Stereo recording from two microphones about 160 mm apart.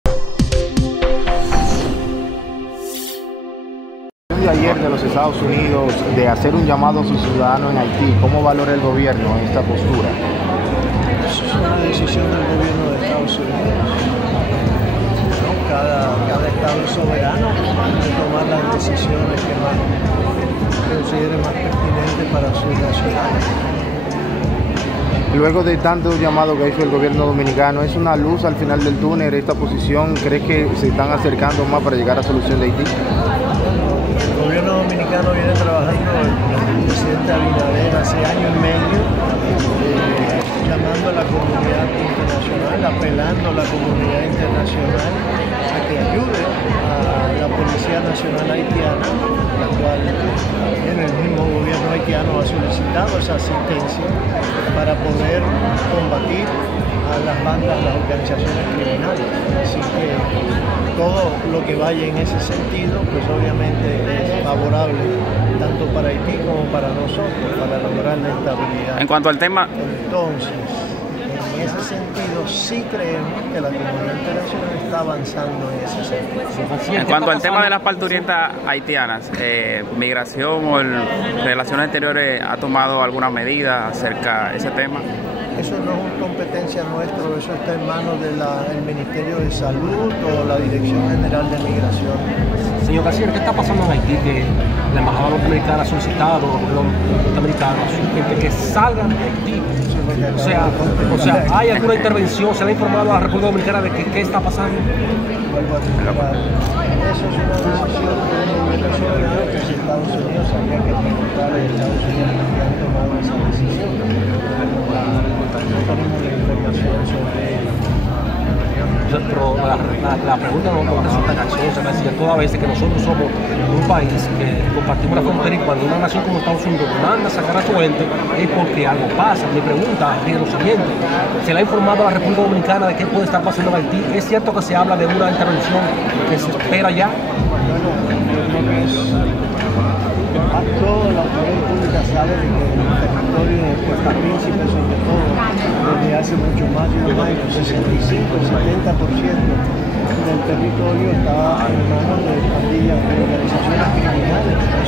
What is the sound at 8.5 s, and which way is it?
Speech, 25° left (ahead or behind).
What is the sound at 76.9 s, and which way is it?
A man's voice, 10° left (ahead or behind).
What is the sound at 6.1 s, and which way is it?
Speech, 20° left (ahead or behind).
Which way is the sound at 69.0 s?
15° left (ahead or behind).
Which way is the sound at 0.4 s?
Centre (ahead or behind).